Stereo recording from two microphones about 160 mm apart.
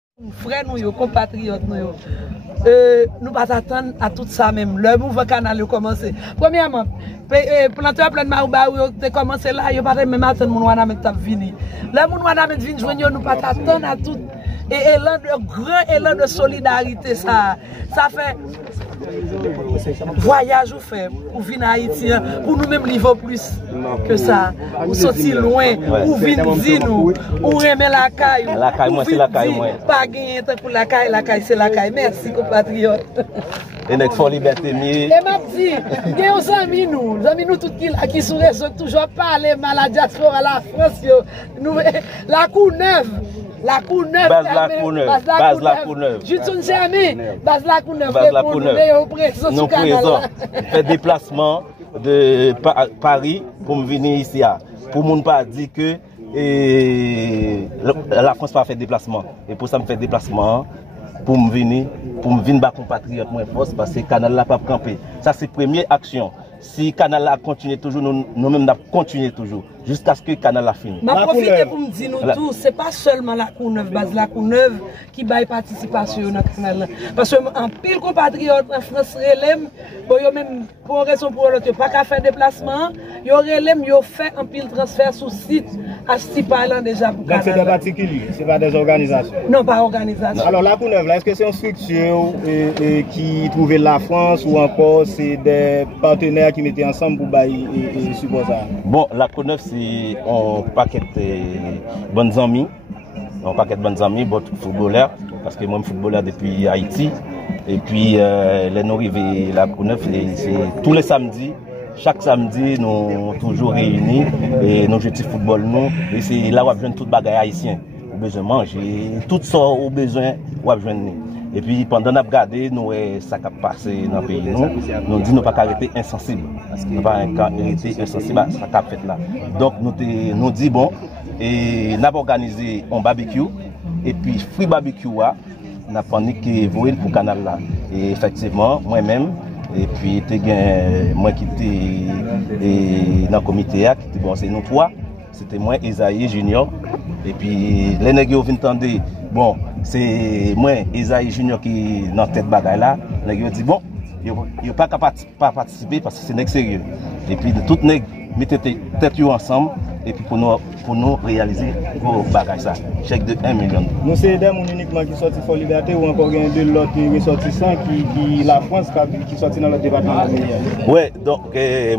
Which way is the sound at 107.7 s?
40° left (ahead or behind).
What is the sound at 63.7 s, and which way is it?
A man's voice, 5° left (ahead or behind).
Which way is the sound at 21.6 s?
30° right (ahead or behind).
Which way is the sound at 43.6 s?
10° left (ahead or behind).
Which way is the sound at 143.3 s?
15° left (ahead or behind).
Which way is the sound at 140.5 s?
15° left (ahead or behind).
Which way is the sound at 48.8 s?
20° left (ahead or behind).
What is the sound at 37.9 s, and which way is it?
Speech, 15° left (ahead or behind).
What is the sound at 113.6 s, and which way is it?
A man's voice, 45° left (ahead or behind).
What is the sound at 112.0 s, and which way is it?
A man's voice, 45° left (ahead or behind).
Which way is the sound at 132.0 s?
5° left (ahead or behind).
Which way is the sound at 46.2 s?
15° left (ahead or behind).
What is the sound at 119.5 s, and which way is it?
Speech, 10° left (ahead or behind).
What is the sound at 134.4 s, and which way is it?
A man's voice, 10° left (ahead or behind).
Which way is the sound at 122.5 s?
45° left (ahead or behind).